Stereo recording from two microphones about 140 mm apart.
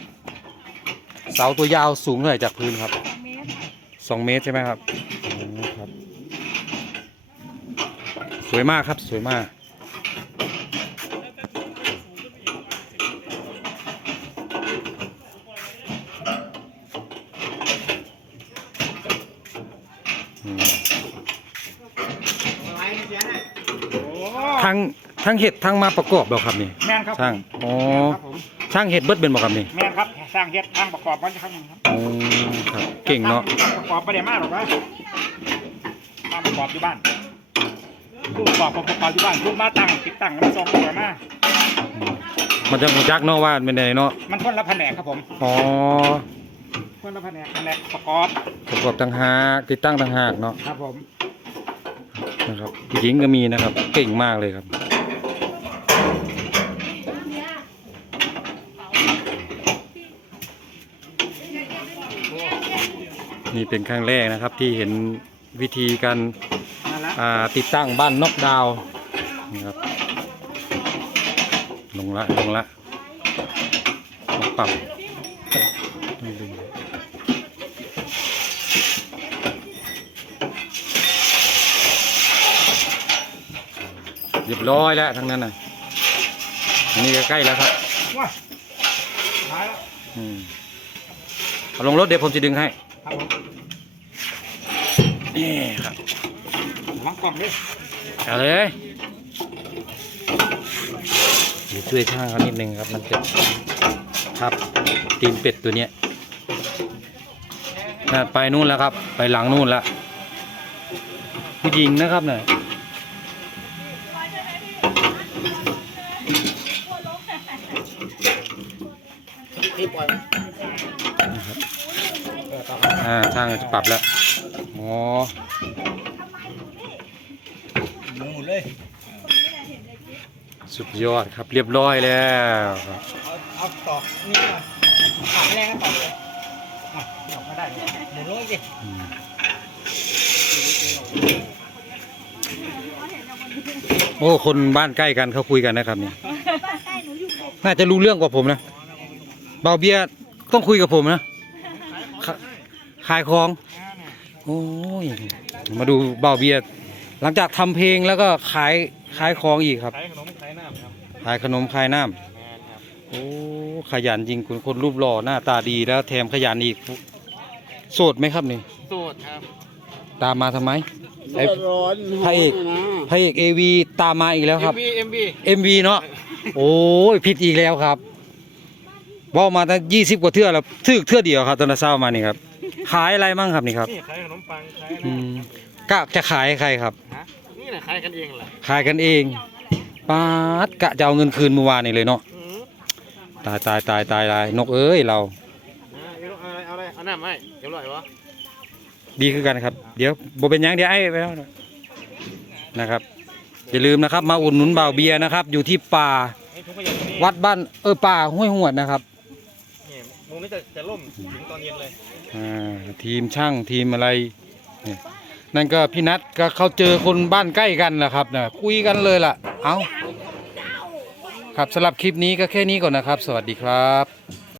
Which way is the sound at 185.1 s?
Centre (ahead or behind).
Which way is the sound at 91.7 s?
15° left (ahead or behind).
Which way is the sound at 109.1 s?
15° left (ahead or behind).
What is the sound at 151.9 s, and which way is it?
Chatter, 25° left (ahead or behind).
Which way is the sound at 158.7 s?
20° left (ahead or behind).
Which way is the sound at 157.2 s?
15° left (ahead or behind).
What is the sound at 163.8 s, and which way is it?
Speech, 10° left (ahead or behind).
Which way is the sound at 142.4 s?
10° left (ahead or behind).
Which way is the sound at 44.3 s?
25° left (ahead or behind).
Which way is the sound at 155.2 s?
20° left (ahead or behind).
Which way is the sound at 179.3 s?
Centre (ahead or behind).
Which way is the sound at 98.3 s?
10° left (ahead or behind).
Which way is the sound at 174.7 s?
Centre (ahead or behind).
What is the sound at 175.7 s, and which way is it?
Speech, centre (ahead or behind).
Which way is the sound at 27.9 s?
Centre (ahead or behind).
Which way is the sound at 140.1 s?
90° left.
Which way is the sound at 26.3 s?
15° left (ahead or behind).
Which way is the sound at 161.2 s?
20° left (ahead or behind).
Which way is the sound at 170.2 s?
5° right (ahead or behind).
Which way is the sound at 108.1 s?
20° left (ahead or behind).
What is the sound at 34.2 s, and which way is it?
Music, 15° left (ahead or behind).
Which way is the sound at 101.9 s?
30° left (ahead or behind).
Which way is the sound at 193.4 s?
Centre (ahead or behind).